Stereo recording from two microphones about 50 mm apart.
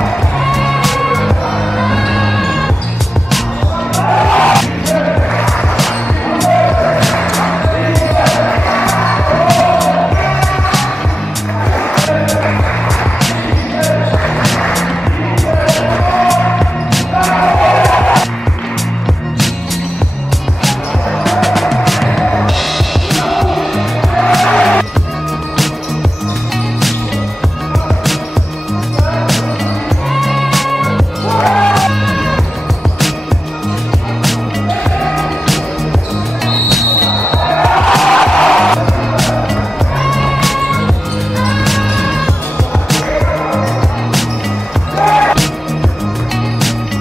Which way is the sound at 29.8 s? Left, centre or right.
Centre.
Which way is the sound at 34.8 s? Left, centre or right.
Centre.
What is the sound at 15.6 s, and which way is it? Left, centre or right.
Music, centre.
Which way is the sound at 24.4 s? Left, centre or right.
Centre.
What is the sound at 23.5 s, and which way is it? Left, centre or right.
Music, centre.